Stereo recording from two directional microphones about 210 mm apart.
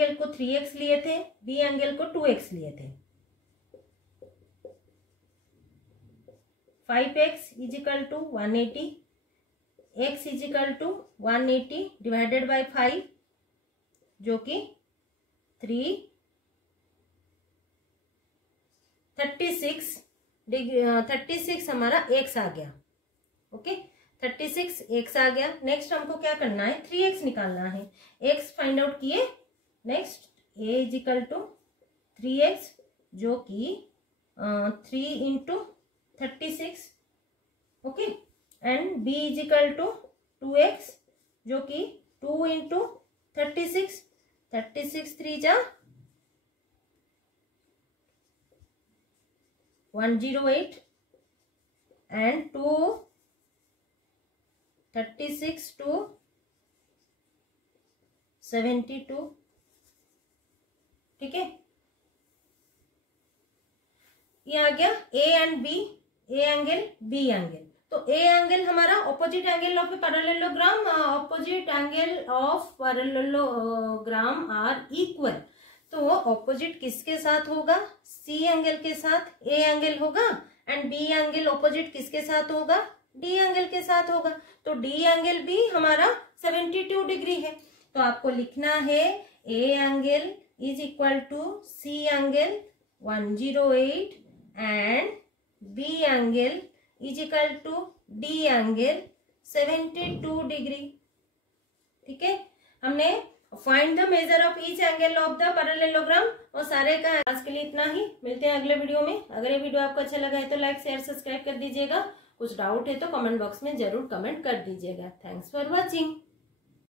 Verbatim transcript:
Angle को three x लिए थे, बी एंगल को टू एक्स लिए थे। Five x is equal to one eighty, x is equal to one eighty divided by five जो कि three thirty six thirty six हमारा x आ गया। ओके, थर्टी सिक्स एक्स आ गया। नेक्स्ट हमको क्या करना है, थ्री एक्स निकालना है। एक्स फाइंड आउट किए। Next A is equal to three x जो कि three into thirty six. Okay, and B is equal to to x जो कि two into thirty six, thirty six three जा one zero eight and to thirty six to seventy two. ठीक है, ये आ गया A and B, A angle B angle. तो A angle हमारा opposite angle of a parallelogram, opposite angle of parallelogram are equal. तो opposite किसके साथ होगा, सी एंगल के साथ ए एंगल होगा, एंड बी एंगल ऑपोजिट किसके साथ होगा, डी एंगल के साथ होगा। तो डी एंगल भी हमारा सेवेंटी टू डिग्री है। तो आपको लिखना है A angle is equal to C angle one zero eight and B angle is equal to D angle seventy two degree. ठीक है, हमने find the measure of each angle of the parallelogram और सारे का आज के लिए इतना ही। मिलते हैं अगले वीडियो में। अगर ये वीडियो आपको अच्छा लगा है तो लाइक शेयर सब्सक्राइब कर दीजिएगा। कुछ डाउट है तो कमेंट बॉक्स में जरूर कमेंट कर दीजिएगा। Thanks for watching.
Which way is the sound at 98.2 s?
40° left (ahead or behind).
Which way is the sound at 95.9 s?
45° left (ahead or behind).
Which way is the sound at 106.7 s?
40° left (ahead or behind).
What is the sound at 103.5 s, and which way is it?
A woman's voice, 45° left (ahead or behind).